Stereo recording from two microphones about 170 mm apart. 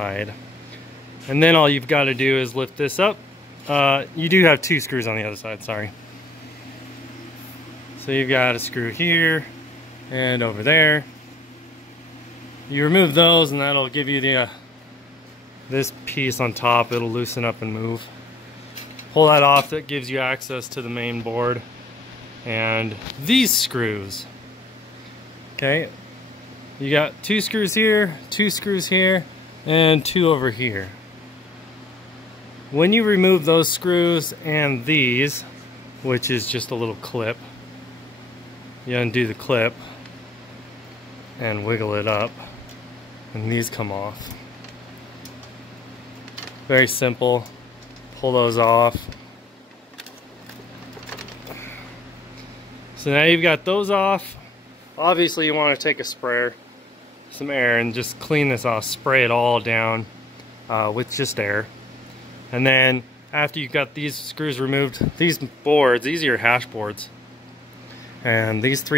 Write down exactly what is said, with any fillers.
side. And then all you've got to do is lift this up. Uh, you do have two screws on the other side, sorry. So you've got a screw here and over there. You remove those and that'll give you the uh, this piece on top. It'll loosen up and move. Pull that off, that gives you access to the main board. And these screws. Okay, you got two screws here, two screws here, and two over here. When you remove those screws and these, which is just a little clip, you undo the clip and wiggle it up, and these come off. Very simple. Pull those off. So now you've got those off. Obviously you want to take a sprayer, some air, and just clean this off. Spray it all down uh, with just air. And then after you've got these screws removed, these boards, these are your hash boards. And these three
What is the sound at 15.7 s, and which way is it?
Speech, 15° left (ahead or behind).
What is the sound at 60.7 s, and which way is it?
Speech, 20° left (ahead or behind).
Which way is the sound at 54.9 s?
20° left (ahead or behind).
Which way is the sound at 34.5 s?
15° left (ahead or behind).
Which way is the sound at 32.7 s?
15° left (ahead or behind).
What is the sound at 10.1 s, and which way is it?
Speech, 25° left (ahead or behind).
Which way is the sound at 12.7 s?
20° left (ahead or behind).